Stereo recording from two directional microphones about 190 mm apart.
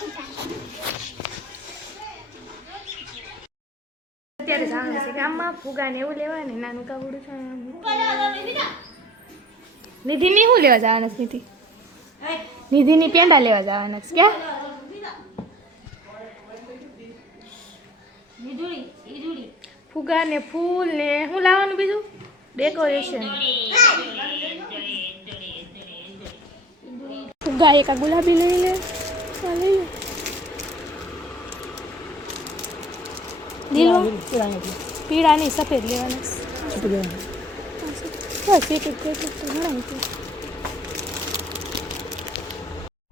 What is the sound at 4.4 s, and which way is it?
A woman's voice, 10° right (ahead or behind).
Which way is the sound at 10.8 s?
30° right (ahead or behind).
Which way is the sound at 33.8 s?
5° left (ahead or behind).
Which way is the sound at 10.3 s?
50° right (ahead or behind).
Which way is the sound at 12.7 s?
25° right (ahead or behind).